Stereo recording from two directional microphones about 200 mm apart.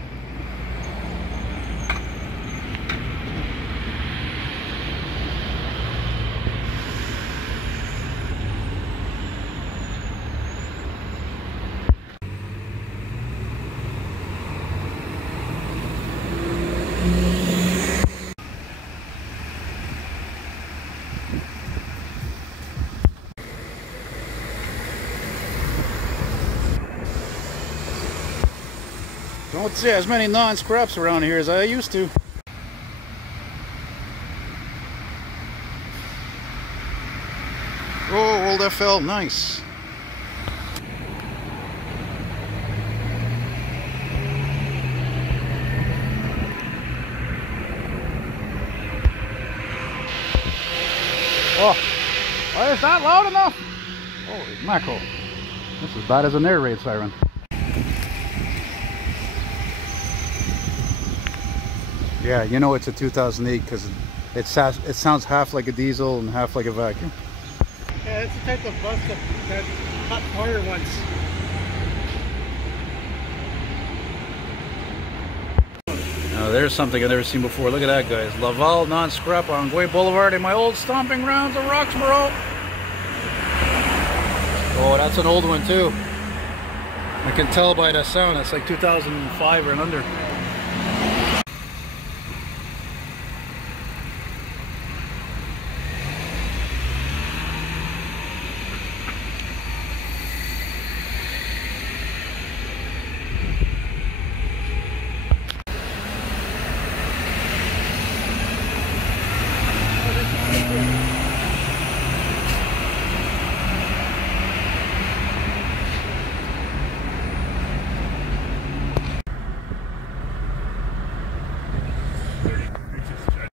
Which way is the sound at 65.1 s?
25° right (ahead or behind).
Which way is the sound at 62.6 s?
15° right (ahead or behind).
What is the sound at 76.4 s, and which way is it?
Speech, 5° left (ahead or behind).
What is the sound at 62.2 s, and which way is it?
Speech, centre (ahead or behind).